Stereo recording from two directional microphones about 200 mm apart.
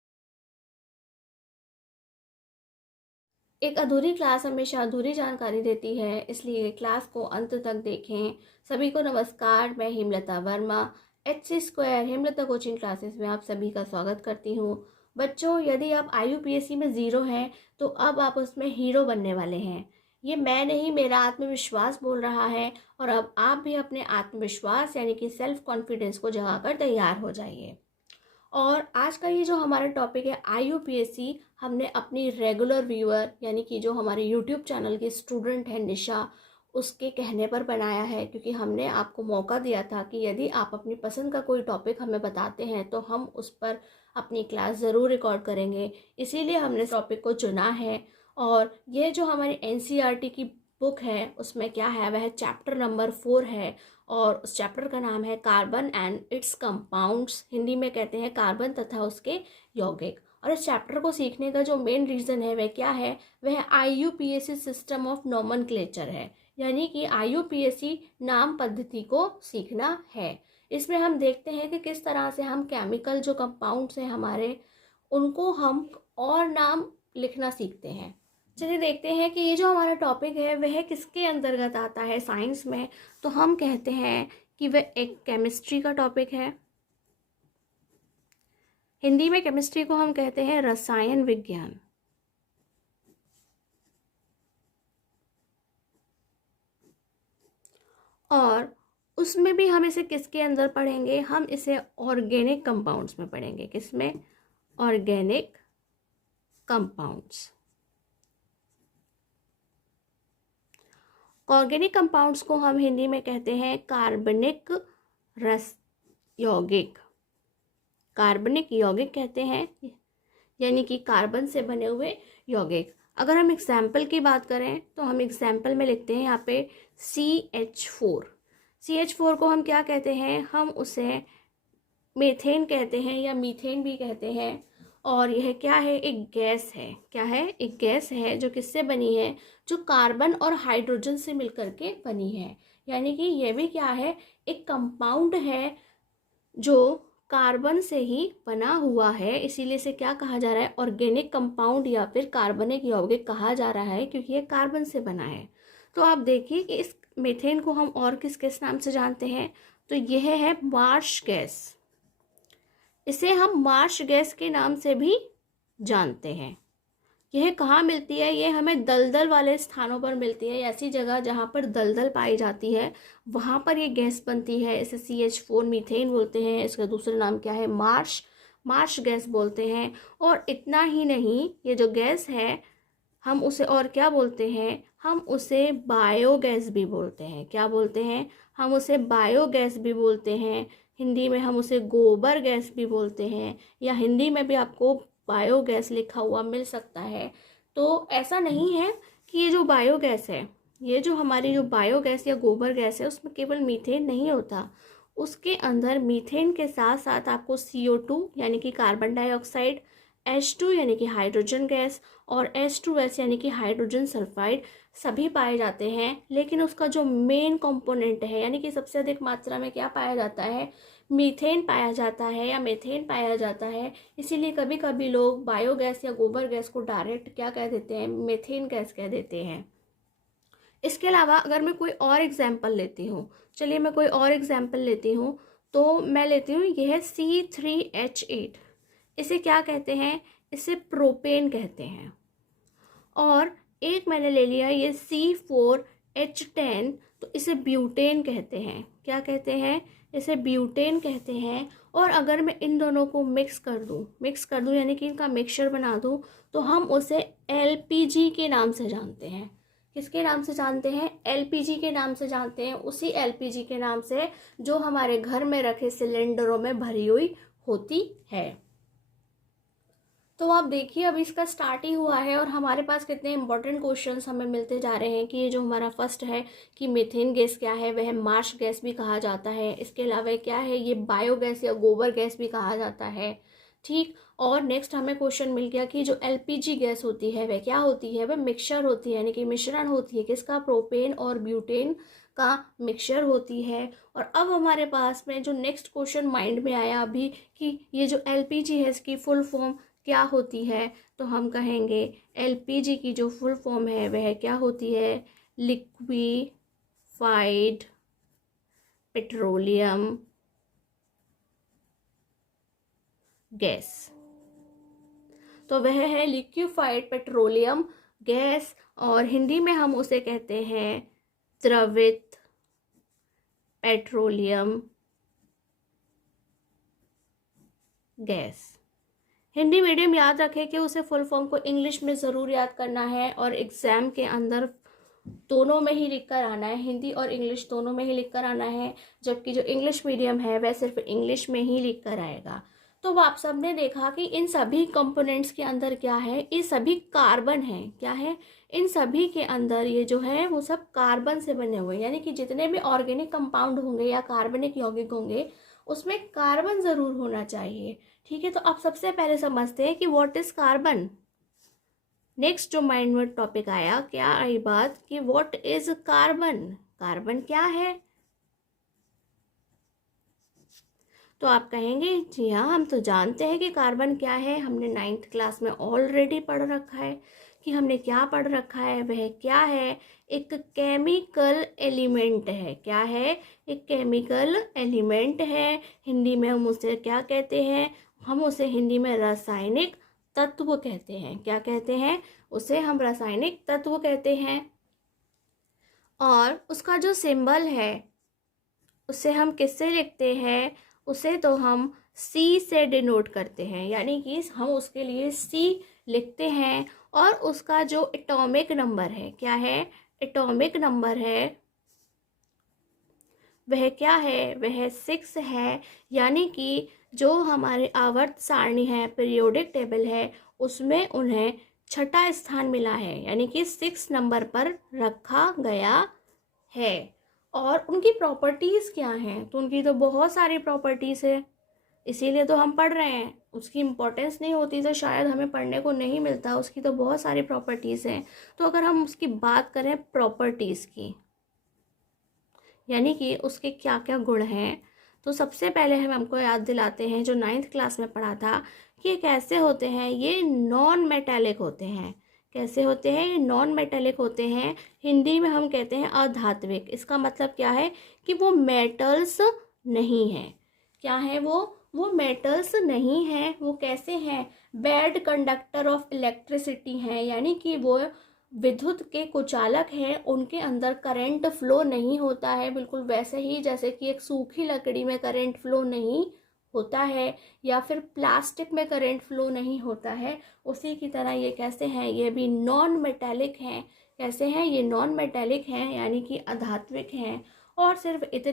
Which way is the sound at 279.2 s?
25° left (ahead or behind).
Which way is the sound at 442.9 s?
40° left (ahead or behind).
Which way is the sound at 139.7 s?
25° left (ahead or behind).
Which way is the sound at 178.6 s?
35° left (ahead or behind).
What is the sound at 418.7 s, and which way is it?
Speech, 35° left (ahead or behind).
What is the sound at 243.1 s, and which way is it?
A woman's voice, 40° left (ahead or behind).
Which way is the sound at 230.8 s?
35° left (ahead or behind).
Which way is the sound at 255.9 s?
40° left (ahead or behind).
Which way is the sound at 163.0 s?
35° left (ahead or behind).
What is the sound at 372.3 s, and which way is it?
A woman's voice, 35° left (ahead or behind).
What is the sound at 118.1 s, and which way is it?
A woman's voice, 35° left (ahead or behind).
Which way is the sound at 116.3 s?
35° left (ahead or behind).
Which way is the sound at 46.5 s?
30° left (ahead or behind).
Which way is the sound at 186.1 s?
35° left (ahead or behind).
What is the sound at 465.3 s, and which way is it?
A woman's voice, 25° left (ahead or behind).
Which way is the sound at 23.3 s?
25° left (ahead or behind).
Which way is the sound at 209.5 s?
35° left (ahead or behind).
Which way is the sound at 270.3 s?
20° left (ahead or behind).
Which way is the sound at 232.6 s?
45° left (ahead or behind).